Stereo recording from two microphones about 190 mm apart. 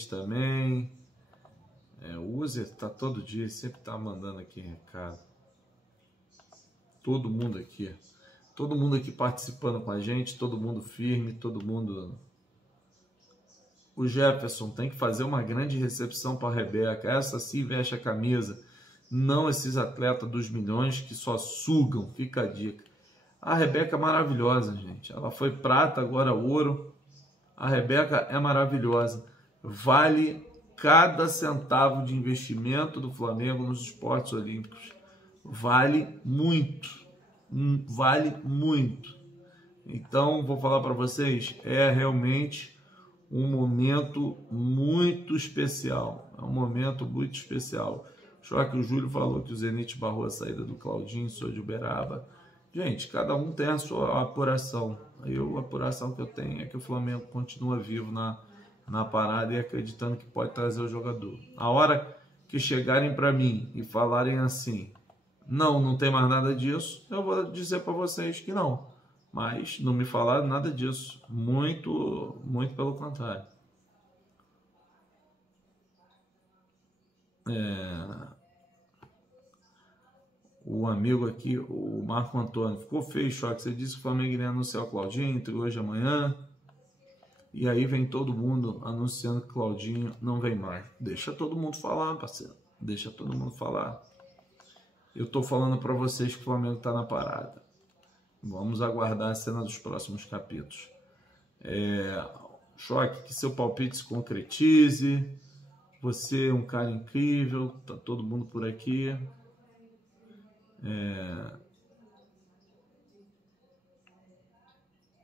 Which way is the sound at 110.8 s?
15° left (ahead or behind).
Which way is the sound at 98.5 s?
15° left (ahead or behind).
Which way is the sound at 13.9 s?
20° left (ahead or behind).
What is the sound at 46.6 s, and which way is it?
Speech, 15° left (ahead or behind).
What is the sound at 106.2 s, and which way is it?
Speech, 15° left (ahead or behind).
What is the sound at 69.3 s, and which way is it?
A man's voice, 20° left (ahead or behind).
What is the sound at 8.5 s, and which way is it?
Speech, 15° left (ahead or behind).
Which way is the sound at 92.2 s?
15° left (ahead or behind).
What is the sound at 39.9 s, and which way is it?
Speech, 20° left (ahead or behind).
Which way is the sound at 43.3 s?
15° left (ahead or behind).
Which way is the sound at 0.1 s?
15° left (ahead or behind).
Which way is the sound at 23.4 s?
15° left (ahead or behind).